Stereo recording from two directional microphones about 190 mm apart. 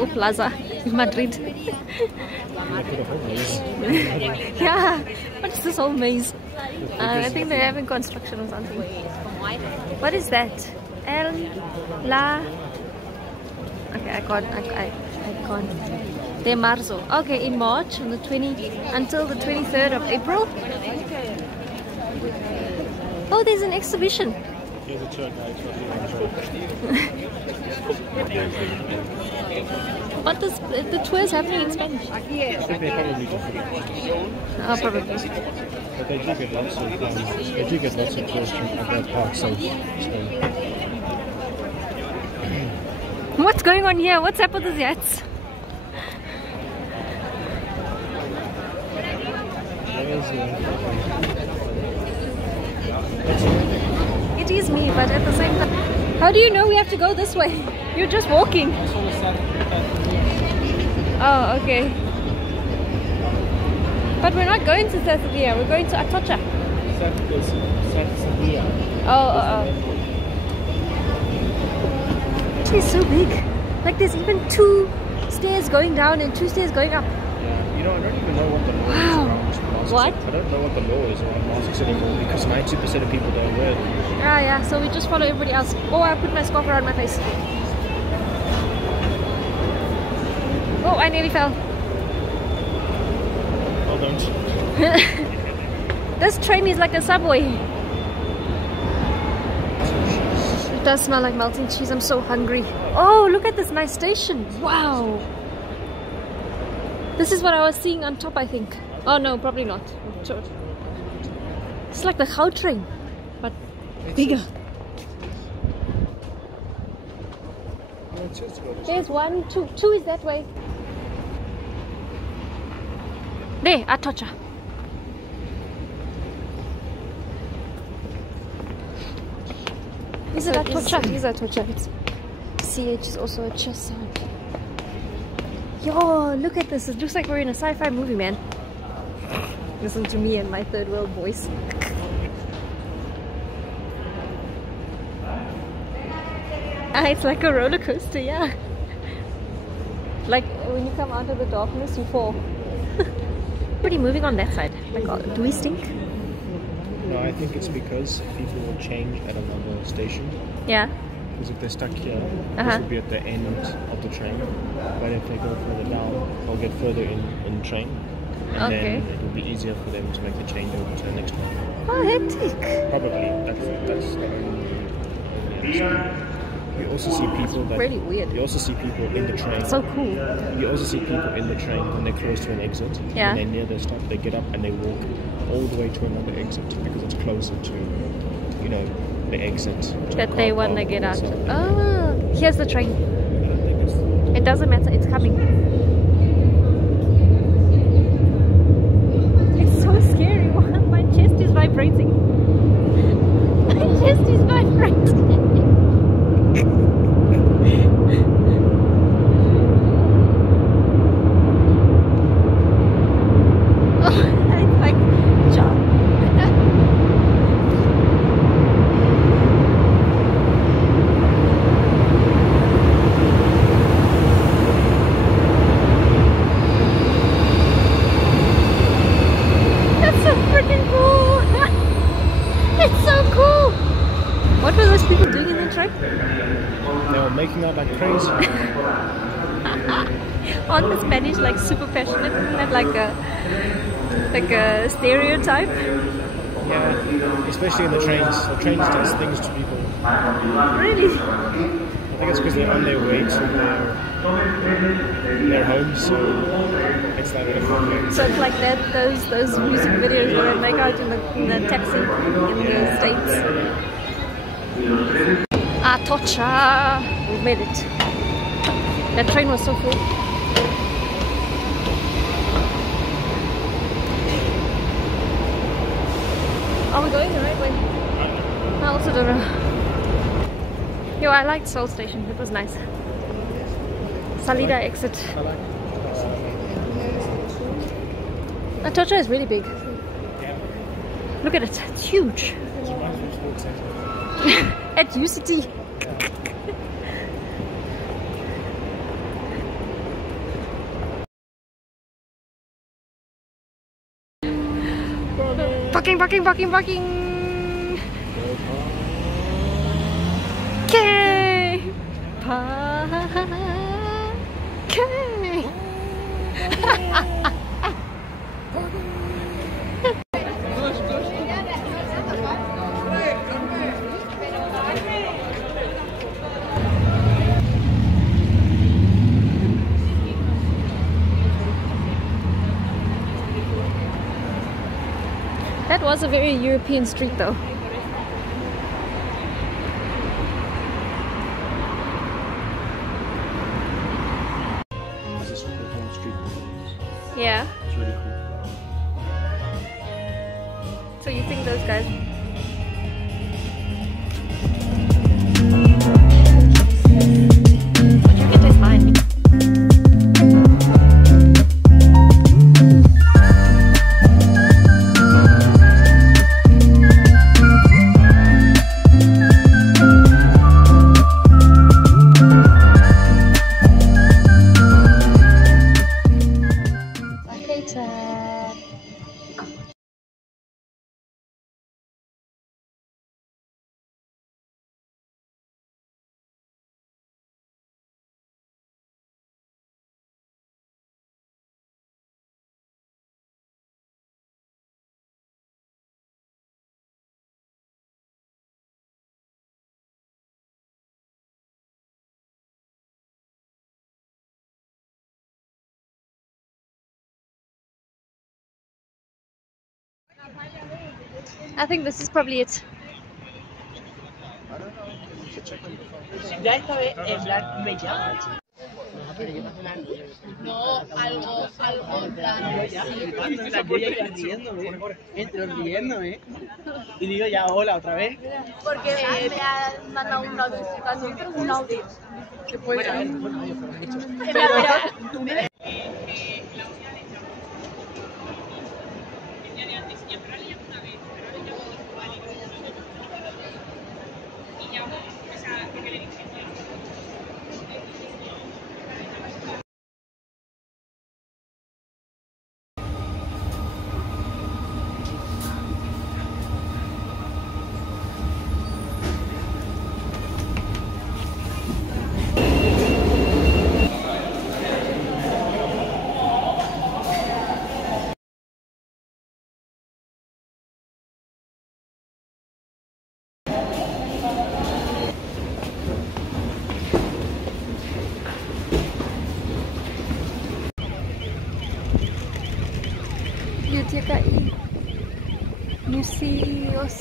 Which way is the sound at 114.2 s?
30° right (ahead or behind).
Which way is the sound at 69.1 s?
5° left (ahead or behind).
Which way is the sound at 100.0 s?
55° right (ahead or behind).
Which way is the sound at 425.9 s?
35° left (ahead or behind).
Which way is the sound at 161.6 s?
55° right (ahead or behind).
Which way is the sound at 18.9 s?
15° right (ahead or behind).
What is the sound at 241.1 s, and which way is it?
Speech, centre (ahead or behind).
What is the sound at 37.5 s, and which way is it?
Speech, 50° right (ahead or behind).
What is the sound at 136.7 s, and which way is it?
Speech, 10° right (ahead or behind).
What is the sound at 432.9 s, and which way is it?
Speech, centre (ahead or behind).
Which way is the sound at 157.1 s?
50° right (ahead or behind).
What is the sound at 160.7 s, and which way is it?
A woman's voice, 10° right (ahead or behind).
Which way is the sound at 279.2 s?
5° right (ahead or behind).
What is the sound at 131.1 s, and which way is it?
Speech, 15° right (ahead or behind).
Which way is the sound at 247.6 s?
50° right (ahead or behind).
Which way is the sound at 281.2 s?
5° right (ahead or behind).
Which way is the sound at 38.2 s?
30° right (ahead or behind).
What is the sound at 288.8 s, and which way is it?
A woman's voice, 5° right (ahead or behind).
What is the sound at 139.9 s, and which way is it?
A woman's voice, 15° right (ahead or behind).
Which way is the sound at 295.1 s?
20° right (ahead or behind).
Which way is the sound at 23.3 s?
25° left (ahead or behind).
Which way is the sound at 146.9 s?
5° right (ahead or behind).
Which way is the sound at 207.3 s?
10° left (ahead or behind).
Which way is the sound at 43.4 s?
15° right (ahead or behind).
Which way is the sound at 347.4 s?
10° right (ahead or behind).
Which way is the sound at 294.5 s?
5° right (ahead or behind).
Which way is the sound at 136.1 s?
20° right (ahead or behind).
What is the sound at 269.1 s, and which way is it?
Speech, 10° right (ahead or behind).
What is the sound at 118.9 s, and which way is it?
Speech, 25° right (ahead or behind).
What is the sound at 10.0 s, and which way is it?
Speech, 10° right (ahead or behind).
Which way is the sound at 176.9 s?
55° right (ahead or behind).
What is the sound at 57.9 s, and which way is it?
Speech, 10° right (ahead or behind).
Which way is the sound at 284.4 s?
10° right (ahead or behind).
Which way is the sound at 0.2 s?
Centre (ahead or behind).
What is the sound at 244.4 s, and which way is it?
Speech, 5° right (ahead or behind).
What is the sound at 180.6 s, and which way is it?
A man's voice, 55° right (ahead or behind).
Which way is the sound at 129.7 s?
10° right (ahead or behind).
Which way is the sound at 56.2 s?
25° right (ahead or behind).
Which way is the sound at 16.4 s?
20° right (ahead or behind).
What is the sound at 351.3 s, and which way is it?
Music, 10° right (ahead or behind).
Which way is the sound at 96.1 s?
15° right (ahead or behind).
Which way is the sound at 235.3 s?
20° right (ahead or behind).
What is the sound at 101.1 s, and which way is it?
A woman's voice, 15° right (ahead or behind).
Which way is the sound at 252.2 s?
50° right (ahead or behind).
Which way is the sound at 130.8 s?
Centre (ahead or behind).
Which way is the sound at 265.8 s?
Centre (ahead or behind).